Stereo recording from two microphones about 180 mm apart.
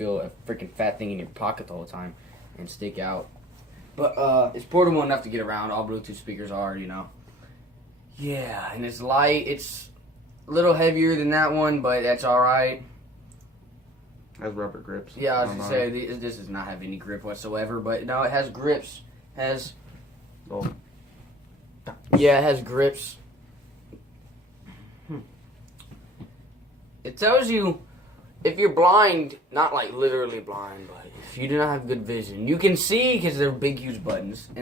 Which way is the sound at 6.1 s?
15° right (ahead or behind).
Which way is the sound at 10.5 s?
15° right (ahead or behind).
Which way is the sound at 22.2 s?
5° right (ahead or behind).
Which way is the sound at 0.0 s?
10° right (ahead or behind).